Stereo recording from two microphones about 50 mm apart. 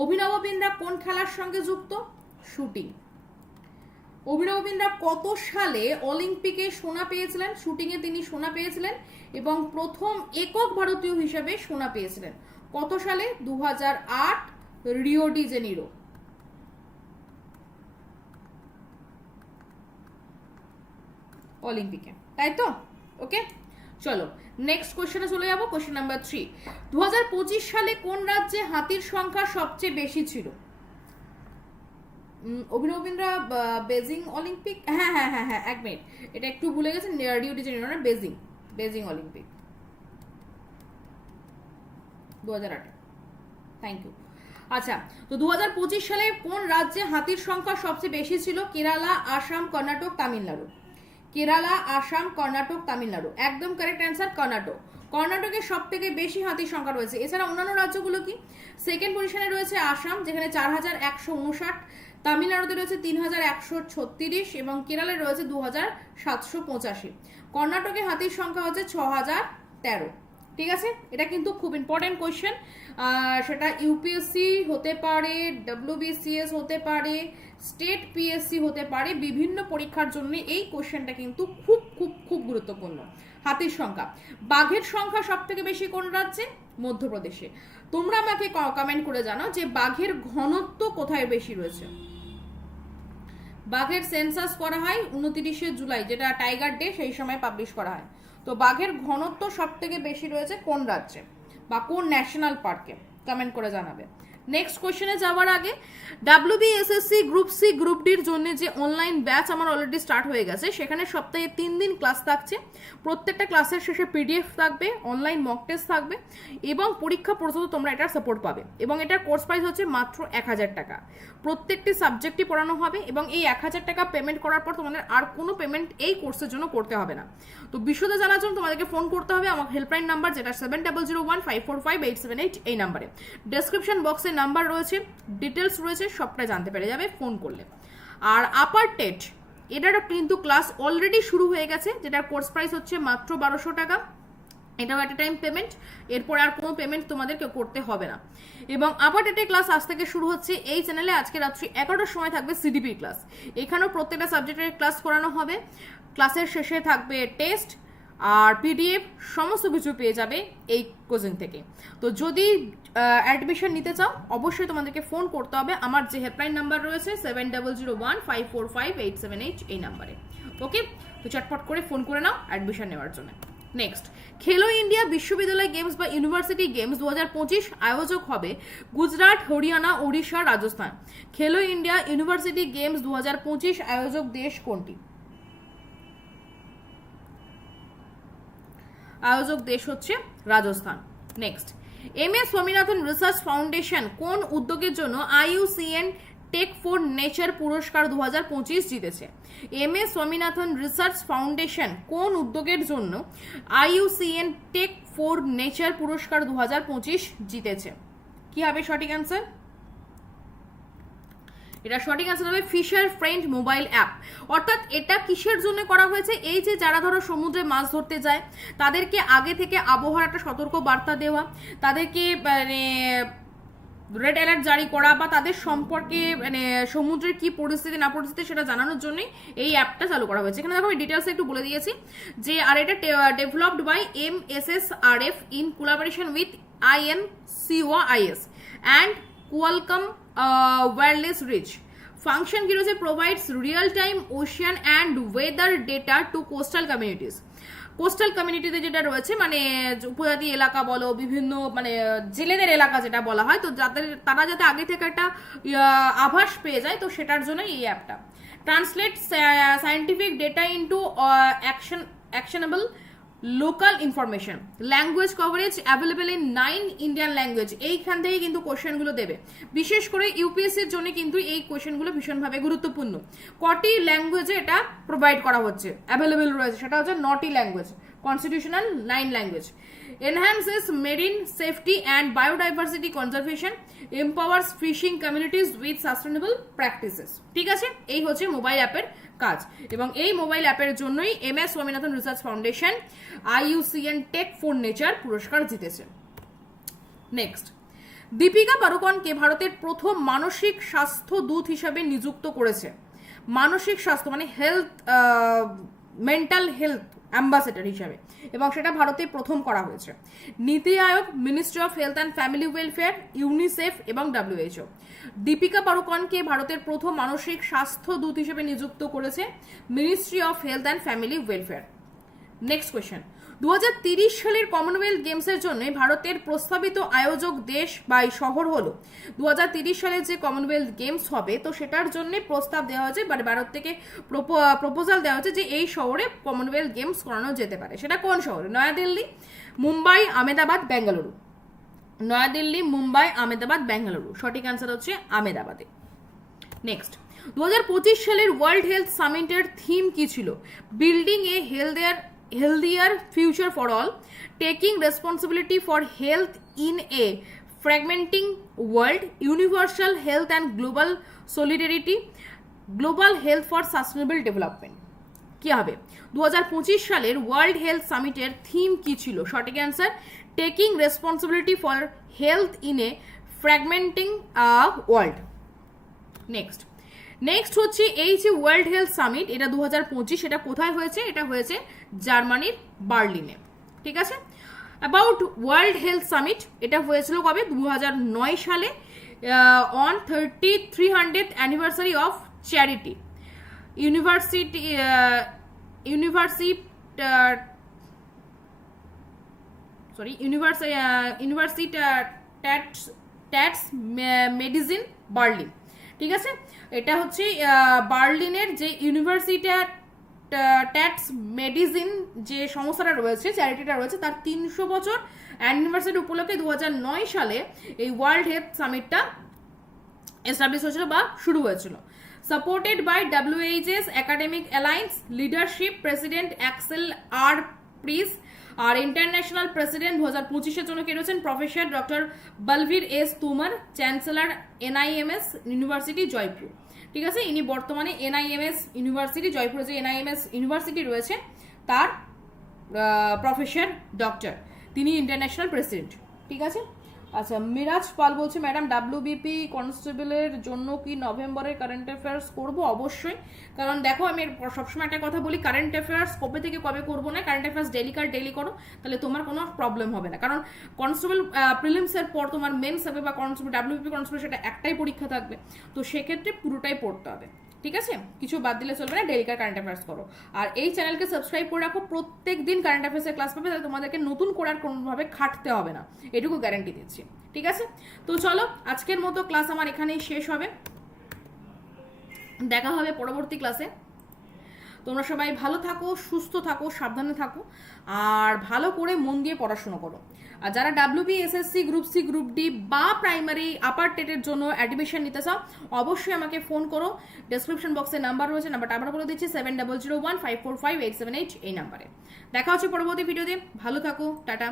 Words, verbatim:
অভিনব বিন্দ্রা কোন খেলার সঙ্গে যুক্ত? শুটিং। অভিনব বিন্দ্রা কত সালে অলিম্পিকে সোনা পেয়েছিলেন? শুটিংয়ে তিনি সোনা পেয়েছিলেন এবং প্রথম একক ভারতীয় হিসেবে সোনা পেয়েছিলেন কত সালে? দু হাজার আট রিও ডি জেনিরো। অলিম্পিকে, তাই তো? ওকে, চলো নেক্সট কোশ্চেনে চলে যাবো। কোশ্চেন নাম্বার থ্রি, দু হাজার পঁচিশ সালে কোন রাজ্যে হাতির সংখ্যা সবচেয়ে বেশি ছিল? অভিনব বিন্দ্রা বেজিং অলিম্পিক, হ্যাঁ হ্যাঁ হ্যাঁ হ্যাঁ এক মিনিট, এটা একটু ভুলে গেছেন, রিও ডি জেনিরো না, বেজিং, বেজিং অলিম্পিক দু হাজার আটে। Thank you. আচ্ছা, তো দু হাজার পঁচিশ সালে কোন রাজ্যে হাতির সংখ্যা সবচেয়ে বেশি ছিল? কেরালা, আসাম, কর্ণাটক, তামিলনাড়ু। কেরালা, আসাম, কর্ণাটক, তামিলনাড়ু। একদম কারেক্ট অ্যান্সার কর্ণাটক। কর্ণাটকে সব থেকে বেশি হাতির সংখ্যা রয়েছে। এছাড়া অন্যান্য রাজ্যগুলো কি? সেকেন্ড পজিশনে রয়েছে আসাম, যেখানে চার হাজার একশো উনষাট, তামিলনাড়ুতে রয়েছে তিন হাজার একশো ছত্রিশ এবং কেরালে রয়েছে দু হাজার সাতশো পঁচাশি। কর্ণাটকে হাতির সংখ্যা হচ্ছে ছ হাজার তেরো। ঠিক আছে, এটা কিন্তু খুব ইম্পর্টেন্ট কোয়েশ্চেন। সেটা ইউপিএসসি হতে পারে, ডব্লিউবিসিএস হতে পারে, স্টেট পিএসসি হতে পারে, বিভিন্ন পরীক্ষার জন্য এই কোশ্চেনটা কিন্তু খুব খুব খুব গুরুত্বপূর্ণ। হাতির সংখ্যা, বাঘের সংখ্যা সব থেকে বেশি কোন রাজ্যে? মধ্যপ্রদেশে। তোমরা আমাকে কমেন্ট করে জানাও যে বাঘের ঘনত্ব কোথায় বেশি রয়েছে। বাঘের সেন্সাস করা হয় উনত্রিশে জুলাই, যেটা টাইগার ডে, সেই সময় পাবলিশ করা হয়। তো বাঘের ঘনত্ব সব থেকে বেশি রয়েছে কোন রাজ্যে বা কোন ন্যাশনাল পার্কে? কমেন্ট করে জানাবে। নেক্সট কোশ্চেনে যাওয়ার আগে, ডাব্লিউবিএসএসসি গ্রুপ সি গ্রুপ ডির জন্য যে অনলাইন ব্যাচ আমার অলরেডি স্টার্ট হয়ে গেছে, সেখানে সপ্তাহে তিন দিন ক্লাস থাকছে। প্রত্যেকটা ক্লাসের শেষে পিডিএফ থাকবে, অনলাইন মক টেস্ট থাকবে এবং পরীক্ষা পর্যন্ত তোমরা এটার সাপোর্ট পাবে। এবং এটার কোর্স প্রাইস হচ্ছে মাত্র এক হাজার টাকা। প্রত্যেকটি সাবজেক্টই পড়ানো হবে এবং এই এক হাজার টাকা পেমেন্ট করার পর তোমাদের আর কোনো পেমেন্ট এই কোর্সের জন্য করতে হবে না। তো বিশদে জানার জন্য তোমাদেরকে ফোন করতে হবে আমার হেল্পলাইন নাম্বার, যেটা seven double zero one five four five eight seven eight, এই নাম্বারে। ডেসক্রিপশন বক্সে নাম্বার রয়েছে, ডিটেলস রয়েছে, সবটা জানতে পেরে যাবে ফোন করলে। আর আপার টেট, এটার কিন্তু ক্লাস অলরেডি শুরু হয়ে গেছে, যেটার কোর্স প্রাইস হচ্ছে মাত্র বারোশো টাকা। এটাও একটা টাইম পেমেন্ট, এরপর আর কোনো পেমেন্ট তোমাদেরকে করতে হবে না। এবং আপার টেটের ক্লাস আজ থেকে শুরু হচ্ছে এই চ্যানেলে। আজকে রাত্রি এগারোটার সময় থাকবে সিডিপি ক্লাস। এখানেও প্রত্যেকটা সাবজেক্টের ক্লাস করানো হবে। ক্লাসের শেষে থাকবে টেস্ট আর পিডিএফ, সমস্ত কিছু পেয়ে যাবে এই কোচিং থেকে। তো যদি অ্যাডমিশন নিতে চাও অবশ্যই তোমাদেরকে ফোন করতে হবে আমার যে হেল্পলাইন নাম্বার রয়েছে seven double zero one five four five eight seven eight, এই নাম্বারে। ওকে, তো চটপট করে ফোন করে নাও অ্যাডমিশন নেওয়ার জন্য। নেক্সট, খেলো ইন্ডিয়া বিশ্ববিদ্যালয় গেমস বা ইউনিভার্সিটি গেমস দু হাজার পঁচিশ আয়োজক হবে গুজরাট, হরিয়ানা, ওড়িশা, রাজস্থান। খেলো ইন্ডিয়া ইউনিভার্সিটি গেমস দু হাজার পঁচিশ আয়োজক দেশ কোনটি? আয়োজক দেশ হচ্ছে Rajasthan. Next, M S Swaminathan research foundation কোন উদ্যোগের জন্য আইইউসিএন টেক ফর নেচার পুরস্কার দু হাজার পঁচিশ জিতেছে? M S Swaminathan research foundation কোন উদ্যোগের জন্য আইইউসিএন টেক ফর নেচার পুরস্কার দু হাজার পঁচিশ জিতেছে? কি হবে সঠিক অ্যান্সার? এটা সঠিক অ্যান্সার হবে ফিশার ফ্রেন্ড মোবাইল অ্যাপ। অর্থাৎ এটা কিসের জন্য করা হয়েছে? এই যে যারা ধরো সমুদ্রে মাছ ধরতে যায় তাদেরকে আগে থেকে আবহাওয়ার একটা সতর্ক বার্তা দেওয়া, তাদেরকে মানে রেড অ্যালার্ট জারি করা বা তাদের সম্পর্কে মানে সমুদ্রের কি পরিস্থিতি না পরিস্থিতি সেটা জানানোর জন্যই এই অ্যাপটা চালু করা হয়েছে। এখানে দেখো আমি ডিটেলস একটু বলে দিয়েছি যে আর এটা developed by M S S R F in collaboration with I N C O I S and Qualcomm wireless rich. Function কি রয়েছে? Provides real time Ocean and weather data to coastal communities. Coastal কমিউনিটিতে যেটা রয়েছে মানে উপজাতি এলাকা বলো, বিভিন্ন মানে জেলেদের এলাকা যেটা বলা হয়, তো যাদের তারা যাতে আগে থেকে একটা আভাস পেয়ে যায়, তো সেটার জন্য এই অ্যাপটা। Translate scientific data into action actionable local information, language coverage available in nine Indian language. এইখান থেকে কিন্তু কোশ্চেনগুলো দেবে, বিশেষ করে ইউপিএসসির জন্য কিন্তু এই কোশ্চেনগুলো ভীষণভাবে গুরুত্বপূর্ণ। কটি ল্যাঙ্গুয়েজে এটা প্রোভাইড করা হচ্ছে, অ্যাভেলেবেল রয়েছে, সেটা হচ্ছে নটি language, constitutional nine language. enhances marine safety and biodiversity conservation, empowers fishing communities with sustainable practices। ঠিক আছে, এই হচ্ছে মোবাইল অ্যাপের কাজ, এবং এই মোবাইল অ্যাপের জন্যই M S Swaminathan research foundation I U C N take for nature পুরস্কার জিতেছে। নেক্সট, দীপিকা পাড়ুকোনকে ভারতের প্রথম মানসিক স্বাস্থ্য দূত হিসাবে নিযুক্ত করেছে। মানসিক স্বাস্থ্য মানে হেলথ, মেন্টাল হেলথ অ্যাম্বাসেডর হিসাবে, এবং সেটা ভারতে প্রথম করা হয়েছে। নীতি আয়োগ, ministry of health and family welfare, UNICEF এবং ডাব্লিউএইচও দীপিকা পাড়ুকোনকে ভারতের প্রথম মানসিক স্বাস্থ্য দূত হিসেবে নিযুক্ত করেছে ministry of health and family welfare. Next question, দু হাজার তিরিশ সালের কমনওয়েলথ গেমসের জন্য ভারতের প্রস্তাবিত আয়োজক দেশ বা শহর হলো, দু হাজার তিরিশ সালের যে কমনওয়েলথ গেমস হবে তো সেটার জন্য প্রস্তাব দেওয়া হয়েছে, মানে ভারত থেকে প্রপোজাল দেওয়া হয়েছে যে এই শহরে কমনওয়েলথ গেমস করানো যেতে পারে। সেটা কোন শহরে? নয়াদিল্লি, মুম্বাই, আহমেদাবাদ, বেঙ্গালুরু। নয়াদিল্লি, মুম্বাই, আহমেদাবাদ, বেঙ্গালুরু। সঠিক অ্যান্সার হচ্ছে আহমেদাবাদে। নেক্সট, দু হাজার পঁচিশ সালের ওয়ার্ল্ড হেলথ সামিটের থিম কি ছিল? Building A হেলথেয়ার healthier future for all, taking responsibility for health in a fragmenting world, universal health and global solidarity, global health for sustainable development। কি হবে? দু হাজার পঁচিশ সালের ওয়ার্ল্ড হেলথ সামিটের থিম কি ছিল? সঠিক answer taking responsibility for health in a ফ্র্যাগমেন্টিং world. Next next হচ্ছে এই যে ওয়ার্ল্ড হেলথ সামিট, এটা দু হাজার পঁচিশ, এটা কোথায় হয়েছে? এটা হয়েছে জার্মানির বার্লিনে। ঠিক আছে, অ্যাবাউট ওয়ার্ল্ড হেলথ সামিট, এটা হয়েছিল কবে? দু হাজার নয় সালে, on thirty three hundred anniversary of charity university university sorry ইউনিভার্সি university ট্যাটস medicine Berlin. ঠিক আছে, এটা হচ্ছে বার্লিনের যে ইউনিভার্সিটি ট্যাটস মেডিসিন যে সংস্থাটা রয়েছে, চ্যারিটিটা রয়েছে, তার তিনশো বছর অ্যানিভার্সারি উপলক্ষে দু হাজার নয় সালে এই ওয়ার্ল্ড হেলথ সামিটটা এস্টাবলিশ হয়েছিল বা শুরু হয়েছিল। Supported by ডাব্লিউএইচএস academic alliance, leadership president axle R প্রিস, R international president দু হাজার পঁচিশের জন্য কে রয়েছেন? প্রফেসর ডক্টর বলবীর এস তোমর, চ্যান্সেলর এনআইএমএস ইউনিভার্সিটি জয়পুর। ঠিক আছে, ইনি বর্তমানে এনআইএমএস ইউনিভার্সিটি জয়পুরে যে এনআইএমএস ইউনিভার্সিটি রয়েছে তার প্রফেসর ডক্টর, তিনি ইন্টারন্যাশনাল প্রেসিডেন্ট। ঠিক আছে, আচ্ছা, মিরাজ পাল বলছে ম্যাডাম ডাব্লিউবিপি কনস্টেবলের জন্য কি নভেম্বরে কারেন্ট অ্যাফেয়ার্স করব? অবশ্যই, কারণ দেখো আমি সবসময় একটা কথা বলি, কারেন্ট অ্যাফেয়ার্স কবে থেকে কবে করবো না, কারেন্ট অ্যাফেয়ার্স ডেলি কার ডেলি করো, তাহলে তোমার কোনো প্রবলেম হবে না। কারণ কনস্টেবল প্রিলিমসের পর তোমার মেন্স হবে বা কনস্টেবল ডাব্লিউবিপি কনস্টেবল সেটা একটাই পরীক্ষা থাকবে, তো সেক্ষেত্রে পুরোটাই পড়তে হবে। ঠিক আছে, কিছু বাদ দিলে চলবে না, ডেলি কার কারেন্ট অ্যাফেয়ার্স করো। আর এই চ্যানেলকে সাবস্ক্রাইব করে রাখো, প্রত্যেক দিন কারেন্ট অ্যাফেয়ার্সের ক্লাস পাবে, তাহলে তোমাদেরকে নতুন করে আর কোনোভাবে খাটতে হবে না, এটুকু গ্যারান্টি দিচ্ছি। ঠিক আছে, তো চলো আজকের মতো ক্লাস আমার এখানেই শেষ হবে, দেখা হবে পরবর্তী ক্লাসে। তোমরা সবাই ভালো থাকো, সুস্থ থাকো, সাবধানে থাকো, আর ভালো করে মন দিয়ে পড়াশোনা করো। আর যারা WB, SSC, group C, group D বা প্রাইমারি আপার টেটের জন্য অ্যাডমিশন নিতে চাও, অবশ্যই আমাকে ফোন করো। ডেসক্রিপশন বক্সে নাম্বার রয়েছে, নাম্বারটা আবার বলে দিচ্ছি, seven double zero one five four five eight seven eight, এই নাম্বারে। দেখা হচ্ছে পরবর্তী ভিডিওতে, ভালো থাকো, টাটা।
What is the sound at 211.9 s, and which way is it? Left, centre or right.
A woman's voice, centre.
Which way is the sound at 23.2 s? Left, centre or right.
Centre.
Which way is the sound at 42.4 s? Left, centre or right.
Centre.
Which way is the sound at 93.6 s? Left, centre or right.
Centre.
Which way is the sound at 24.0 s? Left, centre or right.
Centre.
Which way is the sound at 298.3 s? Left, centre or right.
Centre.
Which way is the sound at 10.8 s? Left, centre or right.
Centre.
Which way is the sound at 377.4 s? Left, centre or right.
Centre.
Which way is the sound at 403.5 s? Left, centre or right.
Centre.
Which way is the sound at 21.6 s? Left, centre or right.
Centre.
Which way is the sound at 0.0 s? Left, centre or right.
Centre.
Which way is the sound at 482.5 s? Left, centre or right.
Centre.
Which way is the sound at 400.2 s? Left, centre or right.
Centre.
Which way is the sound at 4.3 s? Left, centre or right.
Centre.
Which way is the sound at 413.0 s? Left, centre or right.
Centre.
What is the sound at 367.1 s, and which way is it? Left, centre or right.
A woman's voice, centre.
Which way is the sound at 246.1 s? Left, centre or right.
Centre.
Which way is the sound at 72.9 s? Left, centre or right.
Centre.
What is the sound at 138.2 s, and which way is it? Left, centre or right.
A woman's voice, centre.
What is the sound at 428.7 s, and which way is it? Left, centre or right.
A woman's voice, centre.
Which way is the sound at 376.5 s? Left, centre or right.
Centre.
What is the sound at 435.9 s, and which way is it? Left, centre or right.
A woman's voice, centre.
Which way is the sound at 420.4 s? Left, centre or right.
Centre.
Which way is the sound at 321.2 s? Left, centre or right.
Centre.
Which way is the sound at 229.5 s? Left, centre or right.
Centre.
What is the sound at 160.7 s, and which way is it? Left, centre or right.
A woman's voice, centre.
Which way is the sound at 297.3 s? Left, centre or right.
Centre.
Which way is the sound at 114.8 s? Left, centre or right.
Centre.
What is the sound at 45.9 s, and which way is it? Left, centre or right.
A woman's voice, centre.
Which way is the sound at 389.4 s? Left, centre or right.
Centre.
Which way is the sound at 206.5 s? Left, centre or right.
Centre.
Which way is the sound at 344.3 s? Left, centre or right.
Centre.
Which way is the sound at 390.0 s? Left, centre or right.
Centre.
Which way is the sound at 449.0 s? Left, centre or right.
Centre.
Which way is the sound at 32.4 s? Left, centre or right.
Centre.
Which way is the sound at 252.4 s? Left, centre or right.
Centre.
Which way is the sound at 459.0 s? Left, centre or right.
Centre.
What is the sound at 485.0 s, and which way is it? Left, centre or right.
A woman's voice, centre.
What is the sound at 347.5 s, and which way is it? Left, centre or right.
A woman's voice, centre.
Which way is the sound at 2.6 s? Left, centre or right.
Centre.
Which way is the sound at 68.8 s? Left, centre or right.
Centre.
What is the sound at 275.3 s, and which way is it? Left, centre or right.
A woman's voice, centre.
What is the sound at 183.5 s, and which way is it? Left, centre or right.
A woman's voice, centre.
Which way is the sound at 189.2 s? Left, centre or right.
Centre.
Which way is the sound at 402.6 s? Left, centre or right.
Centre.